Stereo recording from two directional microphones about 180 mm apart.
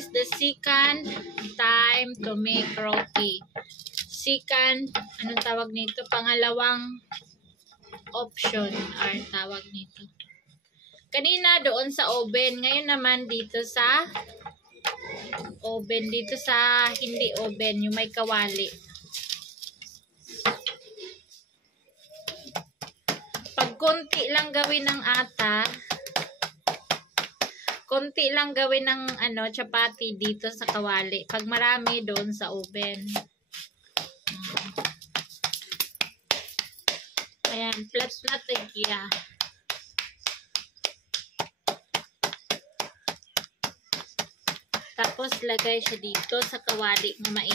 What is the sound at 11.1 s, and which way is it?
A woman's voice, 20° left (ahead or behind).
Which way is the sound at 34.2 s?
15° left (ahead or behind).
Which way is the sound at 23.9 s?
15° left (ahead or behind).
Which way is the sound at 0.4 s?
15° left (ahead or behind).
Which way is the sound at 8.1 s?
20° left (ahead or behind).